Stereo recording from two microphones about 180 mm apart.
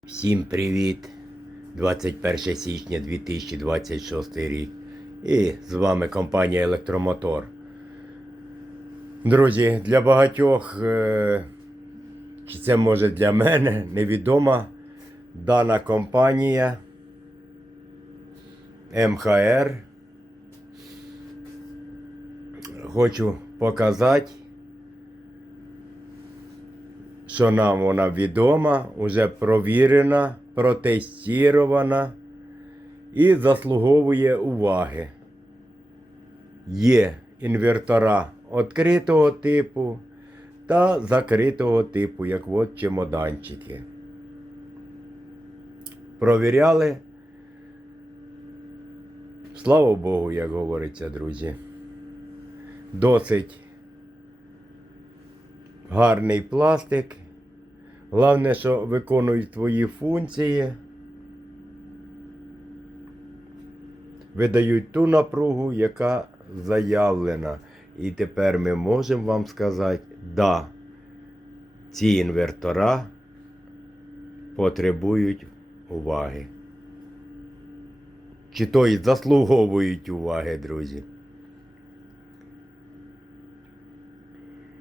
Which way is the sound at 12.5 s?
10° right (ahead or behind).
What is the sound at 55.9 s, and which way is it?
Speech, 5° right (ahead or behind).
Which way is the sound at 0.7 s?
5° right (ahead or behind).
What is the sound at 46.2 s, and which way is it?
A man's voice, 5° right (ahead or behind).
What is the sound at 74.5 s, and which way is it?
Speech, centre (ahead or behind).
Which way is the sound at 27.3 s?
10° right (ahead or behind).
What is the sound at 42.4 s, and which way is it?
Speech, 10° right (ahead or behind).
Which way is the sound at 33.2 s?
10° right (ahead or behind).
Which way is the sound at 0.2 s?
20° right (ahead or behind).